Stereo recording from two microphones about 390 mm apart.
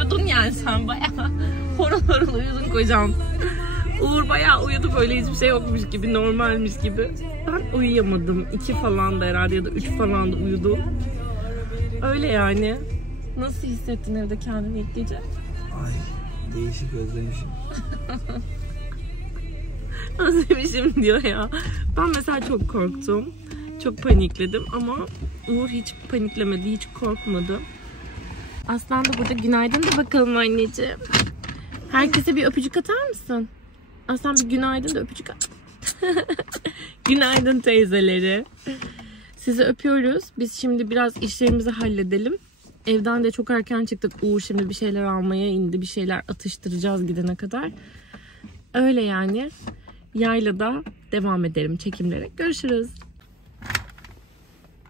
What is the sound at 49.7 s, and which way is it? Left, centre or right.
Speech, left.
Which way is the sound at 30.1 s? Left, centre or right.
Right.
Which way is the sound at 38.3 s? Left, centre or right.
Right.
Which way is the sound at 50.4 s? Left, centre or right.
Right.